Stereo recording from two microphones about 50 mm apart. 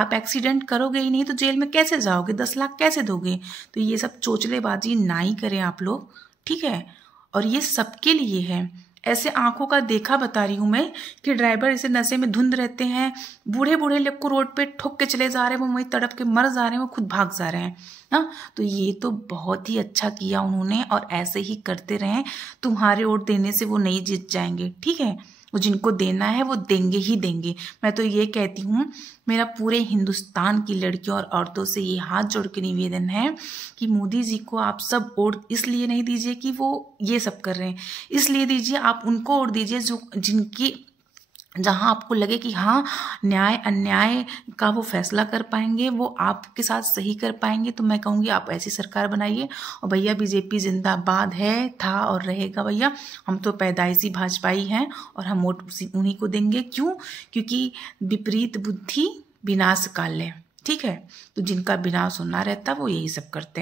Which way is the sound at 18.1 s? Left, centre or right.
Left.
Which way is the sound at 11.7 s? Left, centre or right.
Left.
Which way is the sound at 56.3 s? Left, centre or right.
Left.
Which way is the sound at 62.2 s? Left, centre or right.
Centre.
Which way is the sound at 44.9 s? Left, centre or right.
Centre.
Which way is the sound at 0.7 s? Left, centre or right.
Centre.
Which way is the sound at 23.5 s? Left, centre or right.
Centre.